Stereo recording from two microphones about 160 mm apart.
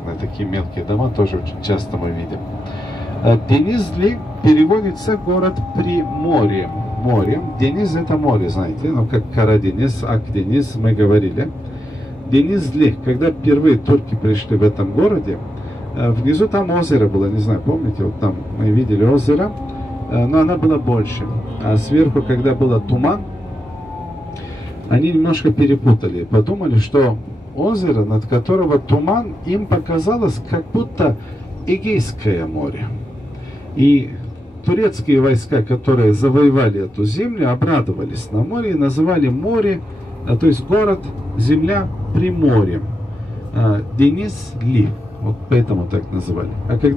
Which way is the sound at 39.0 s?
10° left (ahead or behind).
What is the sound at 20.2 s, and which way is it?
Speech, 20° left (ahead or behind).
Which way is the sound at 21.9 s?
15° left (ahead or behind).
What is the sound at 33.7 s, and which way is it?
A man's voice, 20° left (ahead or behind).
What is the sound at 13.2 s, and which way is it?
Speech, 20° left (ahead or behind).